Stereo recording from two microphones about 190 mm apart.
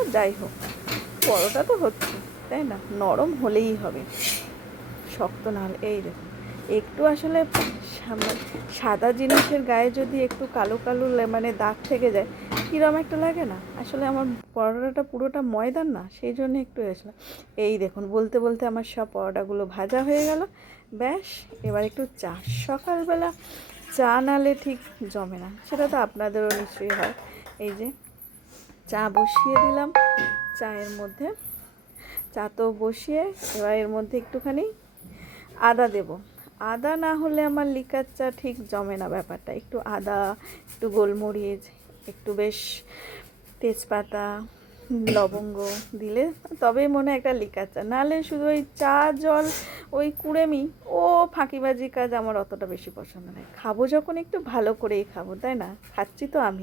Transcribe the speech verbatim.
যাই হোক, পরোটা তো হচ্ছে, তাই না? নরম হলেই হবে, শক্ত না হলে। এই দেখুন, একটু আসলে সাদা জিনিসের গায়ে যদি একটু কালো কালো মানে দাগ থেকে যায় কীরকম একটা লাগে না? আসলে আমার পরোটাটা পুরোটা ময়দার না, সেই জন্য একটু হয়েছিল। এই দেখুন, বলতে বলতে আমার সব পরোটাগুলো ভাজা হয়ে গেল। ব্যাস, এবার একটু চা। সকালবেলা চা নালে ঠিক জমে না, সেটা তো আপনাদেরও নিশ্চয়ই হয়। এই যে চা বসিয়ে দিলাম, চায়ের মধ্যে চা তো বসিয়ে এবার এর মধ্যে একটুখানি আদা দেব। আদা না হলে আমার লিকার চা ঠিক জমে না ব্যাপারটা। একটু আদা, একটু গোলমরিচ, একটু বেশ তেজপাতা, লবঙ্গ দিলে তবেই মনে হয় একটা লিকার চা। নাহলে শুধু ওই চা জল ওই কুড়েমি ও ফাঁকিবাজি কাজ আমার অতটা বেশি পছন্দ নয়। খাবো যখন একটু ভালো করেই খাবো, তাই না? খাচ্ছি তো আমি।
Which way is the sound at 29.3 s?
60° right (ahead or behind).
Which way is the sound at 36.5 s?
10° right (ahead or behind).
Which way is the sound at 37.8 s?
10° right (ahead or behind).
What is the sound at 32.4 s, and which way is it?
Speech, 5° right (ahead or behind).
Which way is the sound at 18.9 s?
10° right (ahead or behind).